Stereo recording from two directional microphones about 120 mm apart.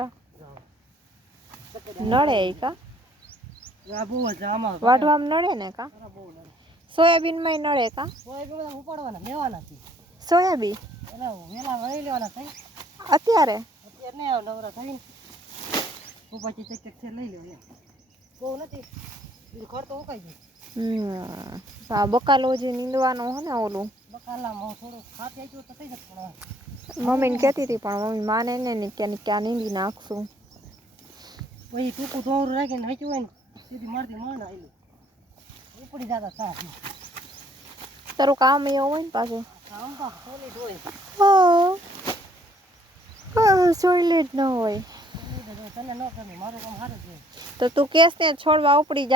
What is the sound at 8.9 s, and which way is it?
Speech, 55° right (ahead or behind).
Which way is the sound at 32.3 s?
50° right (ahead or behind).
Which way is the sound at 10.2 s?
35° right (ahead or behind).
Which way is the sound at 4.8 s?
40° right (ahead or behind).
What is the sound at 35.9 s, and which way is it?
Speech, 30° right (ahead or behind).